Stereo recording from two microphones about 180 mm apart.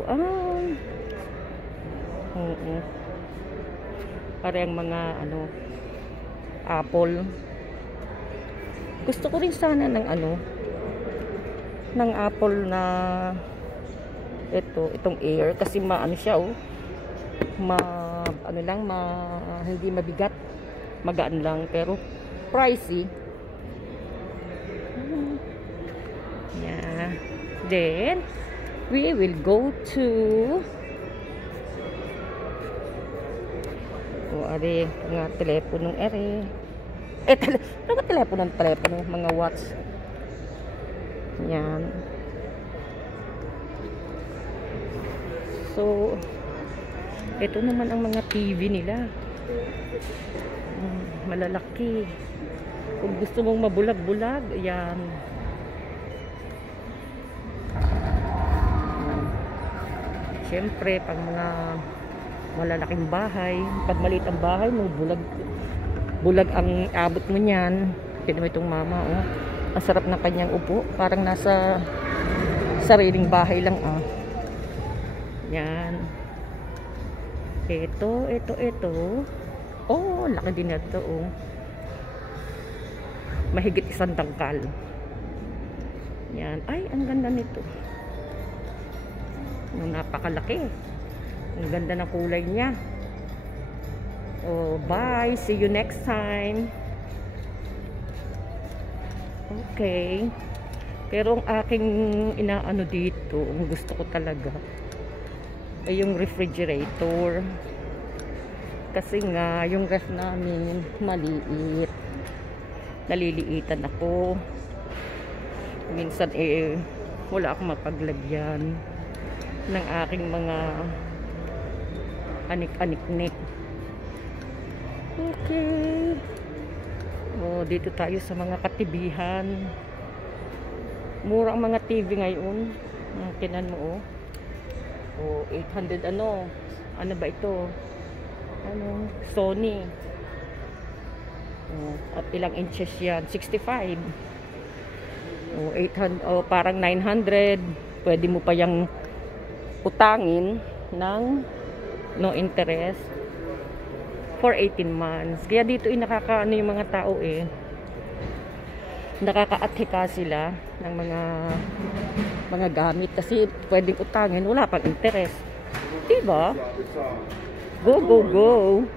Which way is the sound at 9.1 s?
20° left (ahead or behind).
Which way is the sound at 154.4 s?
10° left (ahead or behind).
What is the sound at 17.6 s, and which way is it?
Speech, 15° left (ahead or behind).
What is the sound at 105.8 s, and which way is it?
Speech, 15° left (ahead or behind).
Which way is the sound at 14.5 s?
15° left (ahead or behind).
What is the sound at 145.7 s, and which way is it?
Speech, 15° left (ahead or behind).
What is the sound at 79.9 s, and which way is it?
Speech, 25° left (ahead or behind).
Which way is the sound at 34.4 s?
Centre (ahead or behind).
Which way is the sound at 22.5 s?
20° left (ahead or behind).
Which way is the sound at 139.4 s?
Centre (ahead or behind).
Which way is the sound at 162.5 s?
25° left (ahead or behind).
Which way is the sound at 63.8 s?
5° right (ahead or behind).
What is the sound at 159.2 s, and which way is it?
Speech, 5° right (ahead or behind).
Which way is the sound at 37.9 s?
15° left (ahead or behind).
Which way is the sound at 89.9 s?
5° left (ahead or behind).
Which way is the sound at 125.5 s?
15° left (ahead or behind).